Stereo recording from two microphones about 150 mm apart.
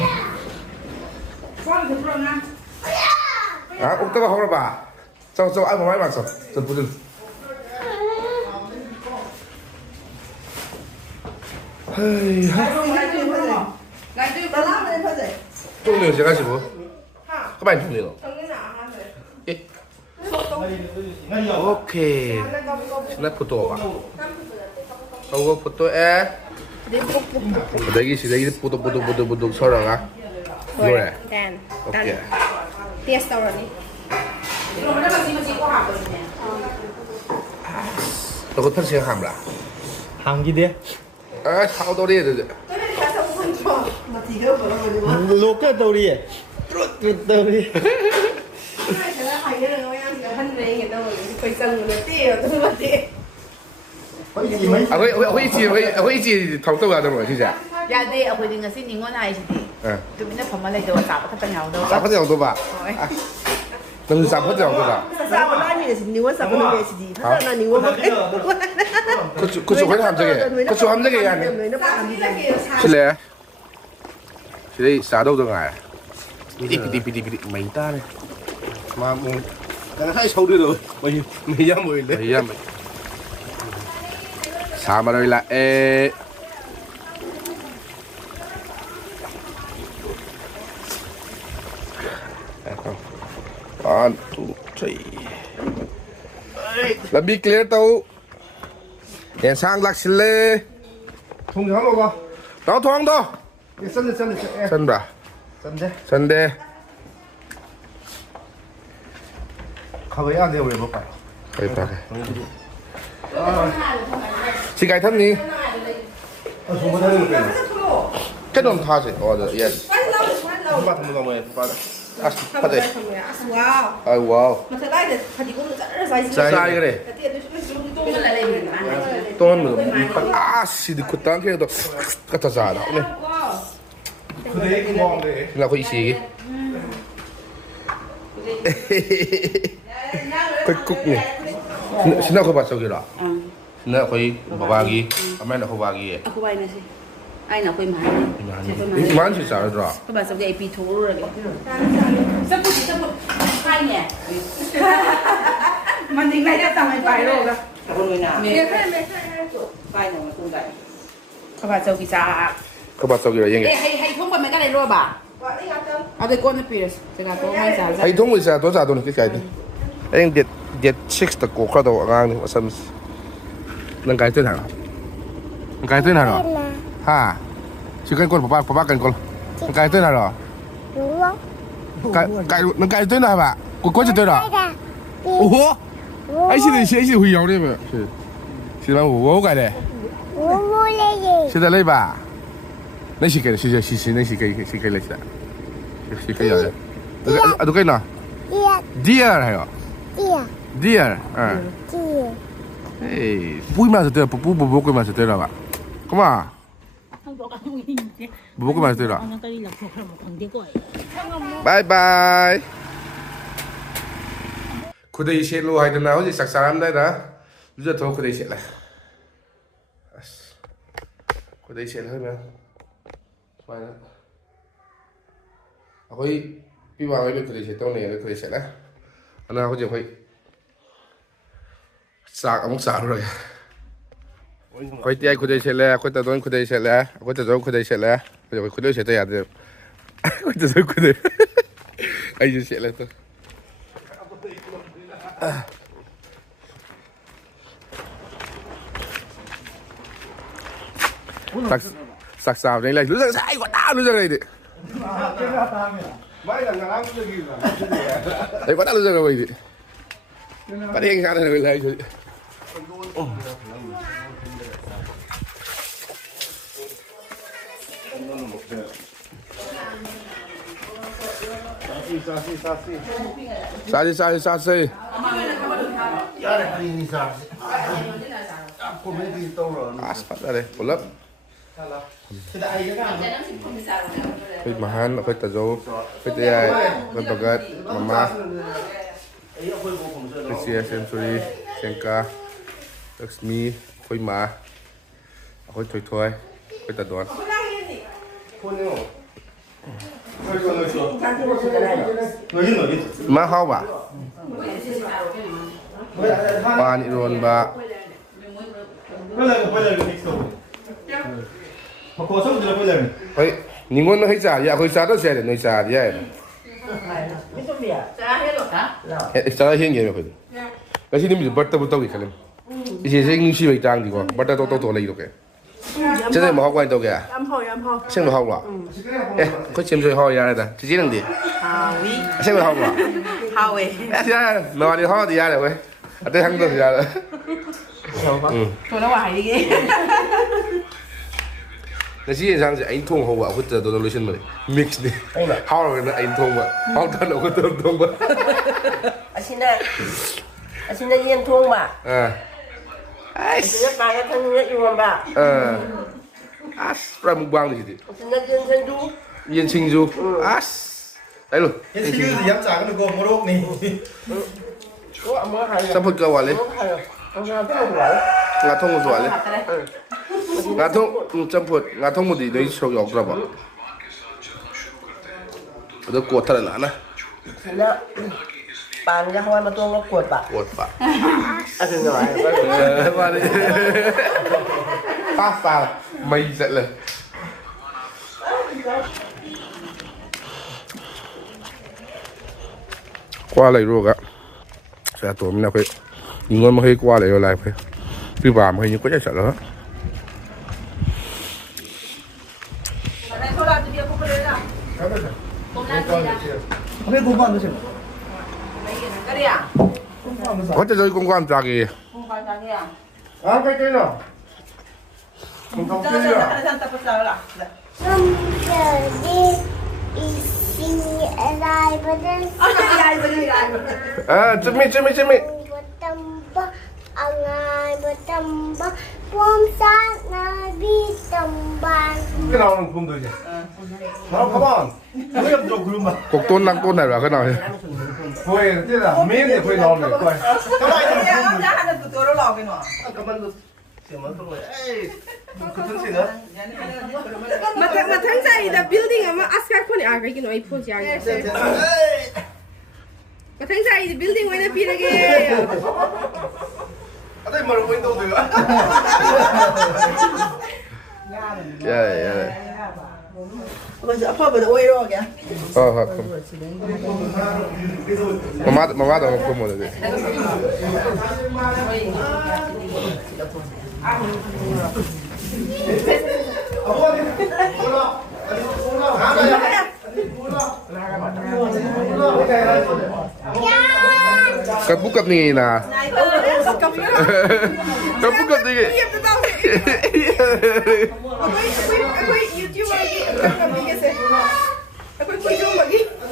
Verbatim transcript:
아, 옥도봐 먹어봐. 저, 저, 아이고, 많이 봤어. 저 부들. 헤이, 하. 똥 제가 가지고. các bạn chụp được ok snap photo baเอาfoto eh lagi sih lagi foto foto foto foto seorang ah boleh oke dia seorang niเราก็ท่านเชียงหามล่ะหามกี่เดียเอ้ยเท้าตัวนี้เลยโลเกอร์ตัวนี้ตัวนี้ไม่ใช่แล้วใครก็เลยว่าอย่างเดียวท่านเองเห็นแล้วไปสั่งเลยตีอ่ะตัวมาตีเอาไปเอาไป一起เอาไปเอาไป一起投到啊，對唔對？其實。有啲我佢哋嘅先年安係先啲。嗯。對面啲朋友嚟到十個朋友都。十個朋友都吧。係。都是十個朋友都吧。十個單元是年安十個都係是啲，他那年安乜？佢做佢做緊鹹色嘅，佢做鹹色嘅人。出嚟啊！出嚟啥都都嗌。嗶哩嗶哩嗶哩嗶哩，沒得咧。媽冇，但係太臭啲咯，未未飲未咧。未飲未。Sama rồi là ê one two three là bị clear tàu đèn sang lạc xin lê thùng thắng đâu có đó thoáng đâu sân đi sân đi sân bà sân đi sân đi không phải ăn nhiều để bốc phải phải phải chị cái thân đi cái đồng thà gì ở đây yes không bắt không đâu mà bắt à bắt đấy à wow sai cái này tôn nữa à xí đi cút tăng cái đó cái thà giả đó này là cái gì cái cúc này xin nào không bắt sao cái đó nè khơi bagi, apa nak khơi bagi? Aku buy nasi. Ai nak khơi mana? Mana? Mana sih cara tu? Kau bahasa dia api thuru lagi. Sebut sebut, kai ni. Mending ni dia tak main pai lo kan? Kau ni nak? Dia kan, dia kan. Pai nak macam tu. Kau bahasa kita. Kau bahasa kita yang ni. Eh, hai hai thong buat macam ni lo ba? Ada kau ni pilih. Jangan kau main sahaja. Hai thong bisa, tu sahaja tu ni kita ni. Yang dia dia six tak kau kau tahu orang ni macam nâng cái tên nào nâng cái tên nào rồi ha chỉ cần con papa papa cần con nâng cái tên nào rồi cái cái nâng cái tên nào bà cô có chỉ tên rồi ủa anh xin thì xin xin huy dầu đi mà xin làm ủa cái này xin lấy bà lấy xí cái xí xí xí lấy xí cái xí cái lấy xí xí cái gì à đâu cái nào deer hay à deer à Eh, pui mana setelah, pui bubuk ke mana setelah pak? Kemana? Bubuk ke mana setelah? Bye bye. Kau dah isi lu, hai dah nak sih saksaram dah dah. Lu dah tahu kau dah isi lah. Kau dah isi lah ni. Mana? Aku ni, pi bawa ni kau dah isi tahu ni, kau dah isi lah. Anak aku je kau. Sạc ông sạc rồi. Quay tay quay tay xe lẹ, quay tay đón quay tay xe lẹ, quay tay đón quay tay xe lẹ, quay tay quay tay xe tay được. Quay tay đón quay tay. Ai đi xe lẹ thôi. Sạc sạc sạc này lại, lúc này sai quá tao lúc này đi. Mấy lần ngang cái gì mà. Đấy quá tao lúc này đi. പരിഹരിക്കാറില്ല. സാസി സാസി സാസി 아스파라래 볼랍. Khơi mahan, khơi tazo, khơi tayai, khơi bagat, mama, khơi sia sensory, senka, Lakshmi, khơi ma, khơi thoi thoi, khơi tadon. Ma hao ba? Pan iron ba? Ôi, nhìn ngon nó hay xả, dạ khơi xả đó xe để nơi xả thì vậy. Xả hiên gì mà khơi? Cái gì mình bắt tao tao đi khơi. Cái gì sinh suy vậy trang gì quá, bắt tao tao tao lấy được cái. Chứ này mà học quen tao kìa. Xem mà học là. Ê, có chém rồi hỏi ra đây, chỉ chỉ làm gì? Xem mà học là. Học ấy. Ê, thế mà đi hỏi thì ra được vậy. À, đây thằng đâu thì ra rồi. Tôi nói hoài gì?那基本上是硬通好啊，或者都都什么 mix 的，好了那硬通啊，好的那个都通吧。啊，现在，啊现在硬通吧。嗯。哎。现在大家看人家英文吧。嗯。啊，不然木棒的是的。现在腌青猪。腌青猪。啊，来了。腌青猪是腌炸的那个摩洛呢。嗯。我摩还有。什么个话嘞？我看这么多。ngà thông một rồi đấy, ngà thông trăm phút ngà thông một tí đấy sầu dọc ra bảo, nó cuột thật là nè, nó bàn cái hoa mà tôi nó cuột bạc, cuột bạc, à xin lỗi, qua đi, phát vào, mày giậnเลย, qua lại rồi ạ, sẽ tụi mình là phải, nhìn ngon mà hơi qua lại rồi lại phải. Tuy vàng hình như có chắc sợ đó. Có cho tôi công quan ra kìa. À cái cái nào? Không không cái nào? À, chấm mi chấm mi chấm mi. Angai bertambah, puasa Nabi tambah. Cái nào nó không được chứ? Nó không bằng. Nó làm cho gồm mà. Cuộc tôn năng tôn này là cái nào vậy? Thôi, thế là miếng thì phải làm được. Thôi. Cái này nó không được. Cái này tụi nó làm cái nào? Cái này chỉ mà tôi nói, ê, cái thứ gì nữa? Mà thằng mà thằng này là building mà asphalt con này à cái nói phô giang. Mà thằng này là building ngoài đó pin cái. Ở đây mà nó đâu được. Yeah, yeah. Bây giờ phơi bờ ôi rồi kìa. Ờ, ờ. Mama, mama đâu không mua được. Cái bút cặp này nè. Cái bút cặp này. Aku YouTube lagi. Aku YouTube lagi.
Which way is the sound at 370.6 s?
Centre (ahead or behind).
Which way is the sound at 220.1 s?
Centre (ahead or behind).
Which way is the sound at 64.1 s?
15° left (ahead or behind).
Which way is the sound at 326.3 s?
Centre (ahead or behind).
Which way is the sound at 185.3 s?
60° left (ahead or behind).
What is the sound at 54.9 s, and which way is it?
A man's voice, 10° left (ahead or behind).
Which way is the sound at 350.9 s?
20° left (ahead or behind).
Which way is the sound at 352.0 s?
5° left (ahead or behind).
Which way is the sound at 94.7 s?
10° left (ahead or behind).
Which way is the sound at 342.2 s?
Centre (ahead or behind).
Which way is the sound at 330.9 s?
5° left (ahead or behind).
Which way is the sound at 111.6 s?
5° left (ahead or behind).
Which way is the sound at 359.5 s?
5° left (ahead or behind).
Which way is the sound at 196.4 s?
20° left (ahead or behind).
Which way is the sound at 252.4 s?
15° left (ahead or behind).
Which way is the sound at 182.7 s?
45° left (ahead or behind).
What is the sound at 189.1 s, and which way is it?
A man's voice, 50° left (ahead or behind).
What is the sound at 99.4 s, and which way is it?
Speech, 25° left (ahead or behind).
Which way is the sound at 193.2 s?
30° left (ahead or behind).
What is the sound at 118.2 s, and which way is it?
Speech, 5° left (ahead or behind).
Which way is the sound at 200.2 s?
25° left (ahead or behind).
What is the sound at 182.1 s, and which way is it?
A man's voice, 20° left (ahead or behind).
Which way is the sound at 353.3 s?
10° left (ahead or behind).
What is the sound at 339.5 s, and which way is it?
A woman's voice, 5° right (ahead or behind).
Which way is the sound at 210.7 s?
90° left.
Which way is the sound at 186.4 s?
45° left (ahead or behind).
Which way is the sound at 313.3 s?
15° left (ahead or behind).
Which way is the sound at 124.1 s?
5° left (ahead or behind).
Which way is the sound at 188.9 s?
55° left (ahead or behind).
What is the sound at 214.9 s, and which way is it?
Speech, centre (ahead or behind).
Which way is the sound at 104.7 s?
10° left (ahead or behind).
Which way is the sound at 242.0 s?
90° left.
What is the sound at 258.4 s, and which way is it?
Speech, 35° left (ahead or behind).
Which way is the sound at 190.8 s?
15° left (ahead or behind).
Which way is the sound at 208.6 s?
15° left (ahead or behind).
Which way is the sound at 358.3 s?
30° left (ahead or behind).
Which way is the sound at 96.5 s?
15° left (ahead or behind).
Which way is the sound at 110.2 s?
25° left (ahead or behind).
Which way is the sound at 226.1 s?
30° left (ahead or behind).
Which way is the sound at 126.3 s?
Centre (ahead or behind).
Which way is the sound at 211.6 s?
10° left (ahead or behind).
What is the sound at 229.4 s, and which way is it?
Speech, 10° right (ahead or behind).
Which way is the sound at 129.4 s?
10° left (ahead or behind).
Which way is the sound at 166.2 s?
20° left (ahead or behind).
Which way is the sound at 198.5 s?
30° left (ahead or behind).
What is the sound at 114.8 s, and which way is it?
Speech, 10° left (ahead or behind).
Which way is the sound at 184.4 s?
10° left (ahead or behind).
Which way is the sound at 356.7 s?
10° left (ahead or behind).